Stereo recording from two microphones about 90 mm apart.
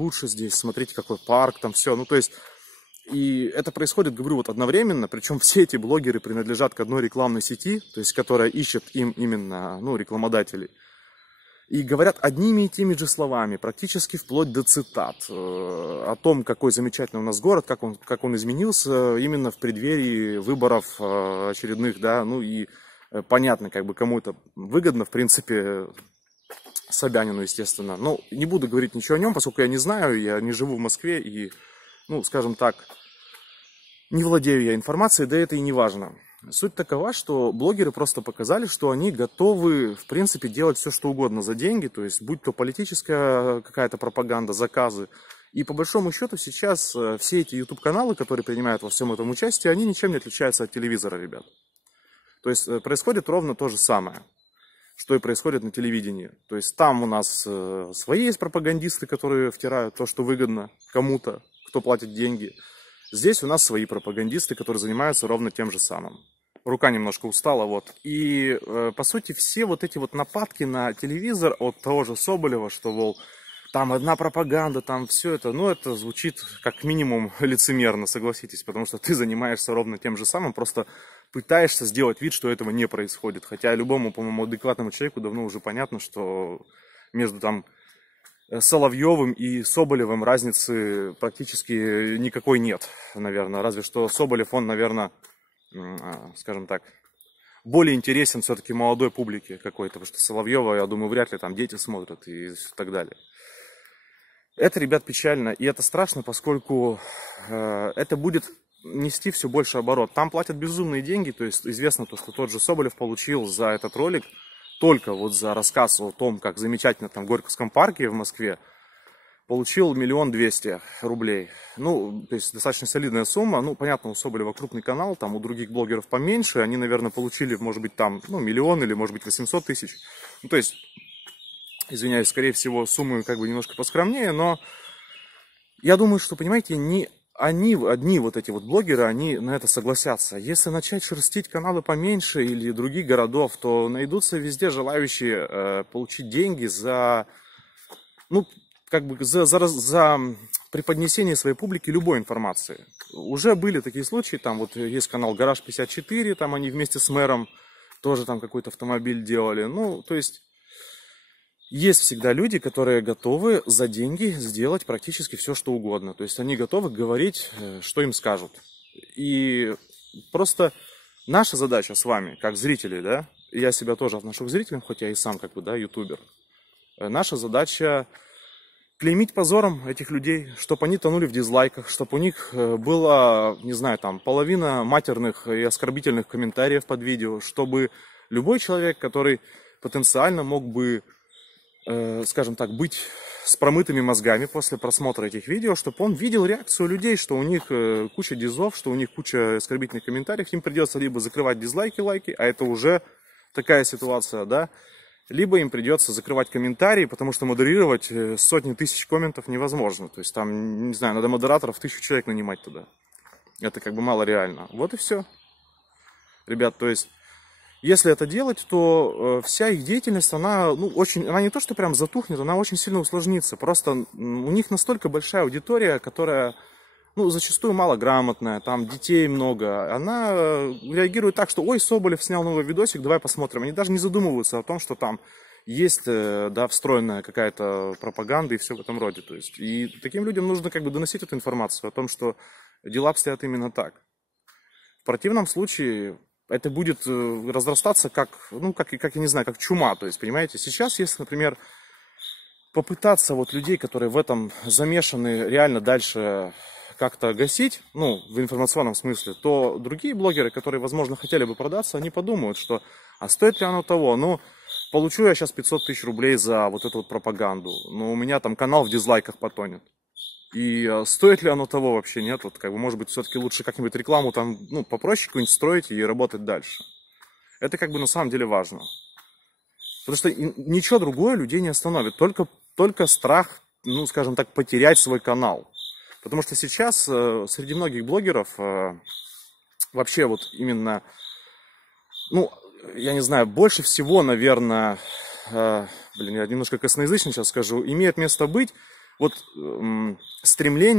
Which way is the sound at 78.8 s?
35° left (ahead or behind).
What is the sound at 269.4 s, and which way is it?
Speech, 20° left (ahead or behind).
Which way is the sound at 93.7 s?
40° left (ahead or behind).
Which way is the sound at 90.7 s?
30° left (ahead or behind).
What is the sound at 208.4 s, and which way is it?
Speech, 35° left (ahead or behind).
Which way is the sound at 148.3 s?
50° left (ahead or behind).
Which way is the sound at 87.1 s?
35° left (ahead or behind).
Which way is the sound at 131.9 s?
35° left (ahead or behind).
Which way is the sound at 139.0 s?
35° left (ahead or behind).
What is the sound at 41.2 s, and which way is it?
Speech, 20° left (ahead or behind).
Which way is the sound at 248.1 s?
20° left (ahead or behind).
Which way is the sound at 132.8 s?
20° left (ahead or behind).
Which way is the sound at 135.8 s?
35° left (ahead or behind).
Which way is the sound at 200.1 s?
45° left (ahead or behind).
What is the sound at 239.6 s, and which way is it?
Speech, 40° left (ahead or behind).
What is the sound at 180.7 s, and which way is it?
Speech, 40° left (ahead or behind).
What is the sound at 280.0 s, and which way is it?
Speech, 45° left (ahead or behind).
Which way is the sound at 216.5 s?
40° left (ahead or behind).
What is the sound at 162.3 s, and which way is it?
Speech, 30° left (ahead or behind).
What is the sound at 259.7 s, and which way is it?
Speech, 45° left (ahead or behind).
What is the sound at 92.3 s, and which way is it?
Speech, 20° left (ahead or behind).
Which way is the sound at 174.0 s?
50° left (ahead or behind).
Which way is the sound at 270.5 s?
40° left (ahead or behind).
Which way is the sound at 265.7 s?
25° left (ahead or behind).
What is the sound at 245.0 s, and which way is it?
Speech, 35° left (ahead or behind).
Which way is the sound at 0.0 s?
35° left (ahead or behind).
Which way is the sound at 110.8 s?
20° left (ahead or behind).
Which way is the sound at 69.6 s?
30° left (ahead or behind).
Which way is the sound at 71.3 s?
15° left (ahead or behind).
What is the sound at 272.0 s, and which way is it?
Speech, 20° left (ahead or behind).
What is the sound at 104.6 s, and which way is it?
Speech, 20° left (ahead or behind).